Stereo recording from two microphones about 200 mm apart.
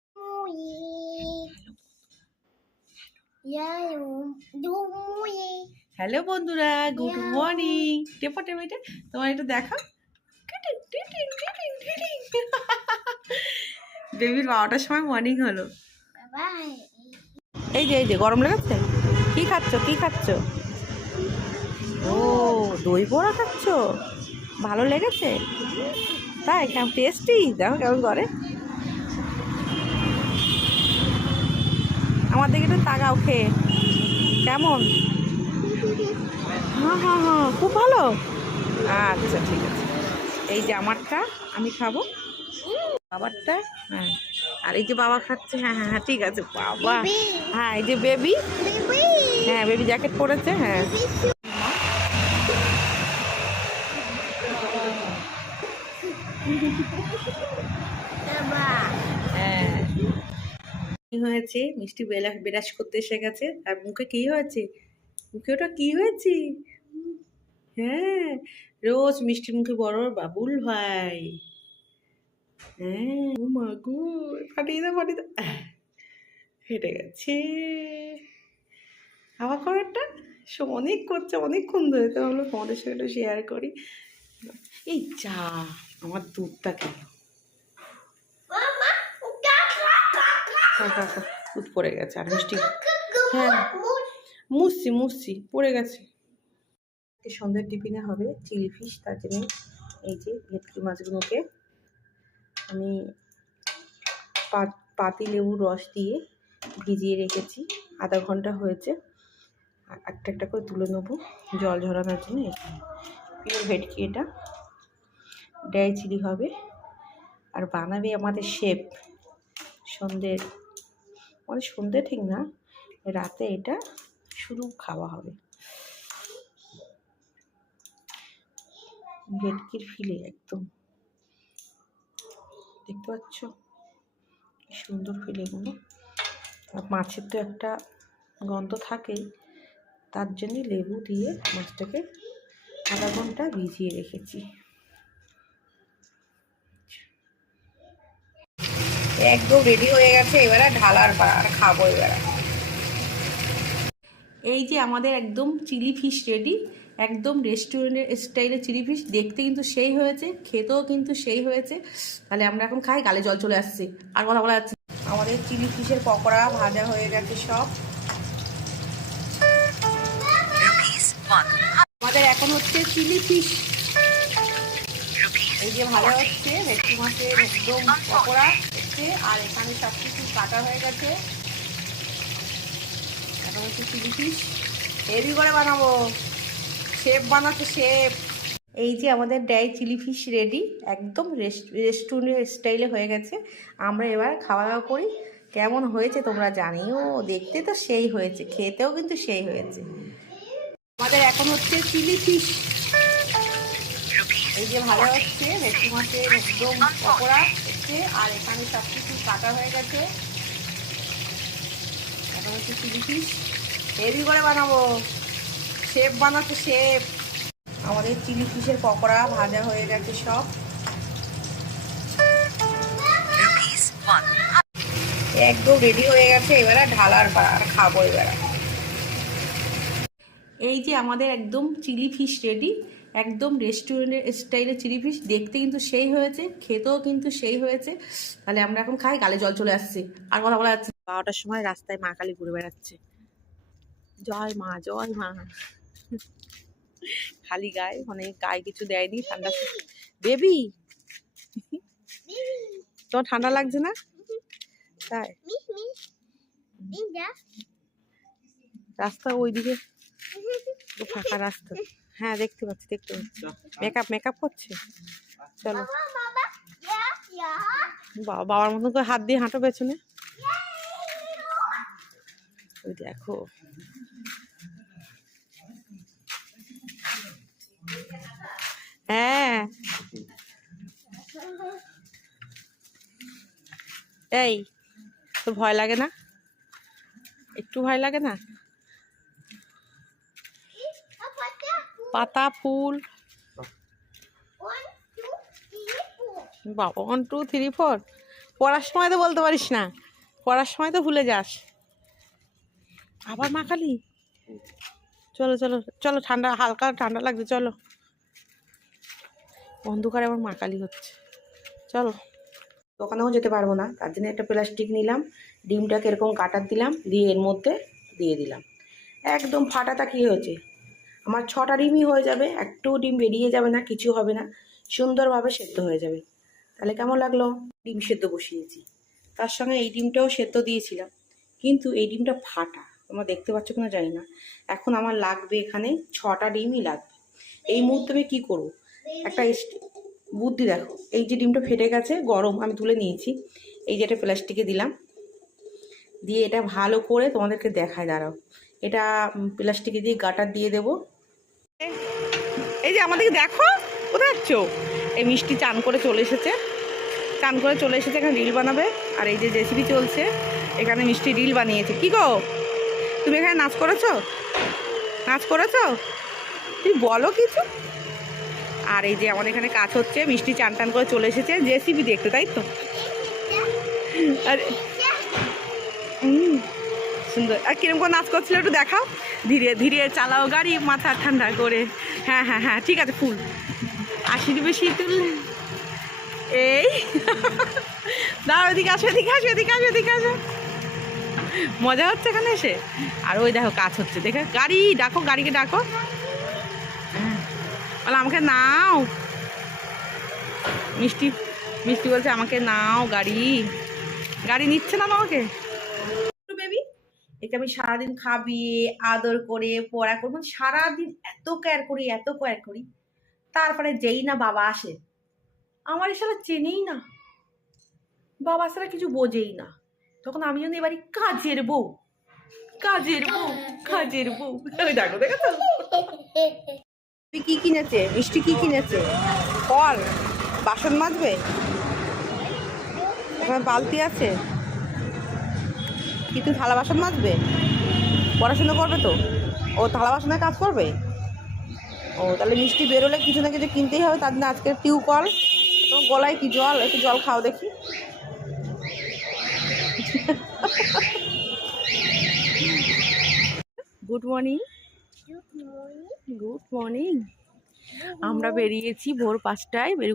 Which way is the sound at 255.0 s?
Centre (ahead or behind).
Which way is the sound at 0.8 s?
20° right (ahead or behind).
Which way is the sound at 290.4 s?
55° left (ahead or behind).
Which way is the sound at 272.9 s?
5° left (ahead or behind).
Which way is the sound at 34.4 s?
5° left (ahead or behind).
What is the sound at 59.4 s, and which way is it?
Music, 20° right (ahead or behind).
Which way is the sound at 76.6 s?
5° left (ahead or behind).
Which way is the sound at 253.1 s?
Centre (ahead or behind).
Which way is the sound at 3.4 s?
15° right (ahead or behind).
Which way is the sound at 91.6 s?
Centre (ahead or behind).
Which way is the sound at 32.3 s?
5° left (ahead or behind).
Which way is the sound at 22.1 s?
Centre (ahead or behind).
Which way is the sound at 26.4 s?
10° left (ahead or behind).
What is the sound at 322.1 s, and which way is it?
Speech, 5° left (ahead or behind).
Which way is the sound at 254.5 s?
20° left (ahead or behind).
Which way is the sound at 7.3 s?
5° left (ahead or behind).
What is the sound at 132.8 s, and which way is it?
Speech, 5° left (ahead or behind).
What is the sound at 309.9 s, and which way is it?
Speech, centre (ahead or behind).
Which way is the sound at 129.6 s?
5° left (ahead or behind).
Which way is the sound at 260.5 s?
30° left (ahead or behind).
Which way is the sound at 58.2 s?
10° right (ahead or behind).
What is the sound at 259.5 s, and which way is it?
Speech, 50° left (ahead or behind).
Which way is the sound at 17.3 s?
Centre (ahead or behind).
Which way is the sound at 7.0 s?
15° right (ahead or behind).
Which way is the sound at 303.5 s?
5° left (ahead or behind).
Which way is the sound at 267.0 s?
5° right (ahead or behind).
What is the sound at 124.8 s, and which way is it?
Speech, 5° left (ahead or behind).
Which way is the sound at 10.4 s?
Centre (ahead or behind).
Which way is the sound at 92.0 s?
Centre (ahead or behind).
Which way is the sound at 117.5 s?
5° left (ahead or behind).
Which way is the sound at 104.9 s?
10° left (ahead or behind).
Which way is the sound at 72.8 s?
5° left (ahead or behind).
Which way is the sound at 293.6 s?
25° right (ahead or behind).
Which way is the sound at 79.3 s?
5° left (ahead or behind).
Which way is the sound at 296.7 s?
Centre (ahead or behind).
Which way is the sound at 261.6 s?
5° left (ahead or behind).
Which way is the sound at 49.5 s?
Centre (ahead or behind).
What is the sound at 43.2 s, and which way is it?
Speech, 25° left (ahead or behind).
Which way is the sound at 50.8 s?
15° right (ahead or behind).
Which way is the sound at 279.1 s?
Centre (ahead or behind).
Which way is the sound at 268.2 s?
Centre (ahead or behind).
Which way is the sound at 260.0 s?
45° left (ahead or behind).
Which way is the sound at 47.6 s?
Centre (ahead or behind).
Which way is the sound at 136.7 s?
5° left (ahead or behind).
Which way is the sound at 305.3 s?
Centre (ahead or behind).